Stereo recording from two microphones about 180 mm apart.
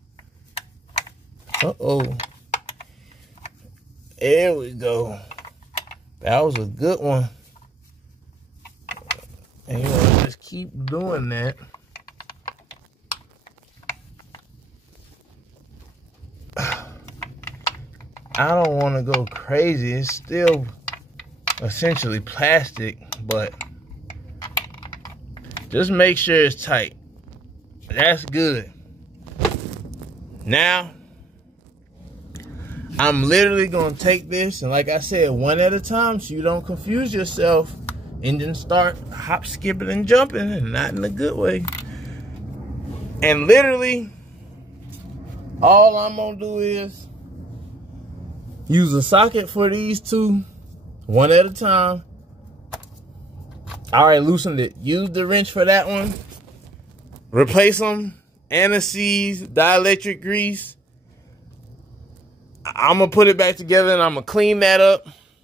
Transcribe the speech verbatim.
Uh-oh. There we go. That was a good one. And you know, just keep doing that. I don't want to go crazy. It's still essentially plastic, but just make sure it's tight. That's good. Now, I'm literally going to take this, and like I said, one at a time so you don't confuse yourself and then start hop, skipping, and jumping, and not in a good way. And literally, all I'm going to do is use a socket for these two, one at a time. All right, loosened it. Use the wrench for that one. Replace them. Anti-seize, dielectric grease. I'm going to put it back together and I'm going to clean that up.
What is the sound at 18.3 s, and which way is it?
Speech, 10° left (ahead or behind).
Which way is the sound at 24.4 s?
20° left (ahead or behind).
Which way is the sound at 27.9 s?
10° left (ahead or behind).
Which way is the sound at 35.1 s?
40° right (ahead or behind).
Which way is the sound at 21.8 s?
15° left (ahead or behind).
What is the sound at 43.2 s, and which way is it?
Speech, 5° left (ahead or behind).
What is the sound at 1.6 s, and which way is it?
Speech, centre (ahead or behind).